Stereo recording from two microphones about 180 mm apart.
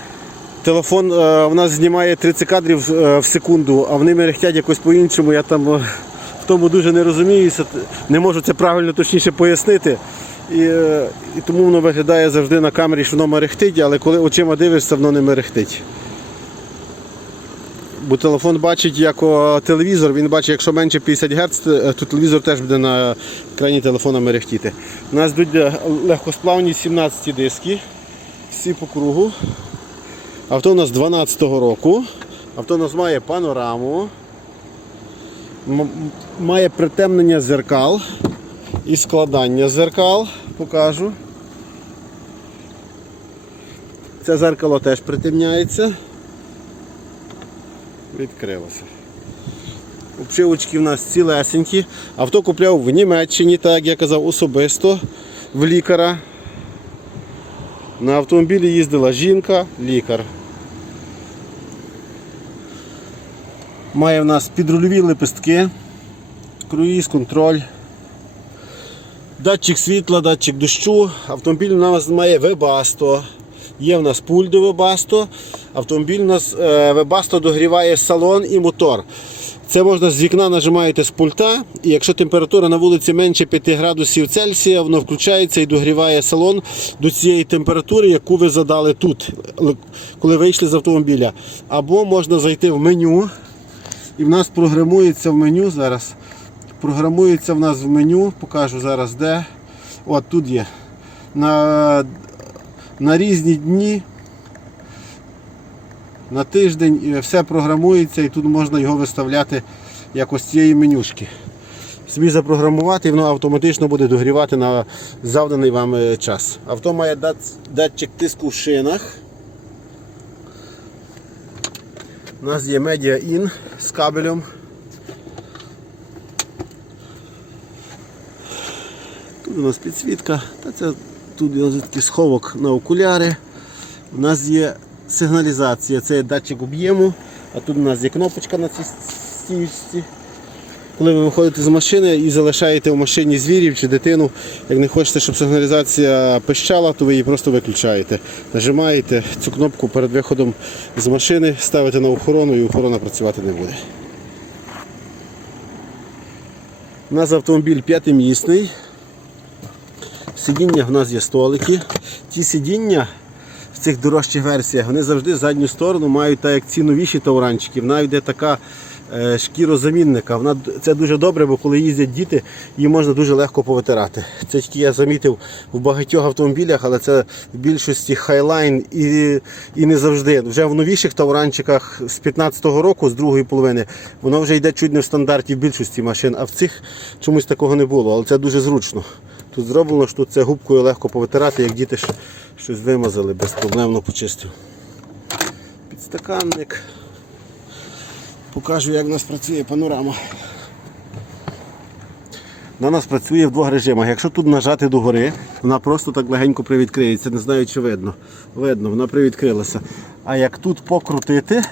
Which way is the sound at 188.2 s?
25° right (ahead or behind).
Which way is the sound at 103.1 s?
Centre (ahead or behind).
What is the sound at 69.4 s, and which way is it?
Speech, 30° right (ahead or behind).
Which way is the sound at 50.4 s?
15° right (ahead or behind).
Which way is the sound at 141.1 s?
25° right (ahead or behind).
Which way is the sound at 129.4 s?
20° right (ahead or behind).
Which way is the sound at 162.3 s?
15° right (ahead or behind).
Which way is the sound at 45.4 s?
30° right (ahead or behind).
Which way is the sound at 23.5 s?
40° right (ahead or behind).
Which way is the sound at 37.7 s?
30° right (ahead or behind).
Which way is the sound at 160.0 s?
25° right (ahead or behind).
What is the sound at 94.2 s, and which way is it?
Speech, 5° left (ahead or behind).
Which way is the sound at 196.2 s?
15° right (ahead or behind).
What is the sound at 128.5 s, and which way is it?
Vehicle, 45° right (ahead or behind).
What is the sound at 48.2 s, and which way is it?
Speech, 5° right (ahead or behind).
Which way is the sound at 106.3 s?
Centre (ahead or behind).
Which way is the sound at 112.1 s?
15° right (ahead or behind).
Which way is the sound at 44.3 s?
10° right (ahead or behind).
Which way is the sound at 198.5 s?
40° right (ahead or behind).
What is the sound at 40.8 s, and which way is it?
Speech, 15° right (ahead or behind).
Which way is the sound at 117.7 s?
30° right (ahead or behind).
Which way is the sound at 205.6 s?
20° right (ahead or behind).